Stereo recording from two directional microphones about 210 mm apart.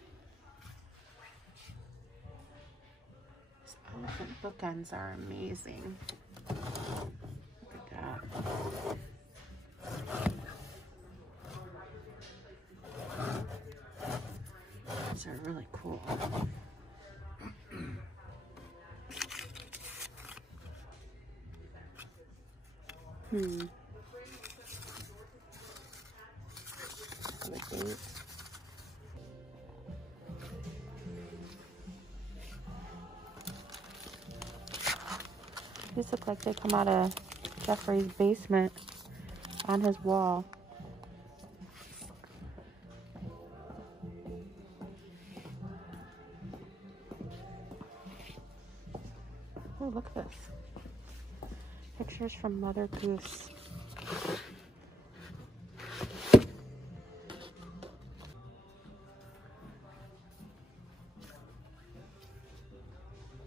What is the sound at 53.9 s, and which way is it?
Biting, centre (ahead or behind).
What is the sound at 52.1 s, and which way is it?
Speech, 10° right (ahead or behind).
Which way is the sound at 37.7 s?
15° right (ahead or behind).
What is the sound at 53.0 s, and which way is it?
Speech, 30° right (ahead or behind).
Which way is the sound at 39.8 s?
Centre (ahead or behind).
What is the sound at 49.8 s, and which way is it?
Speech, 10° right (ahead or behind).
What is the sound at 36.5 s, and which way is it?
Speech, 30° right (ahead or behind).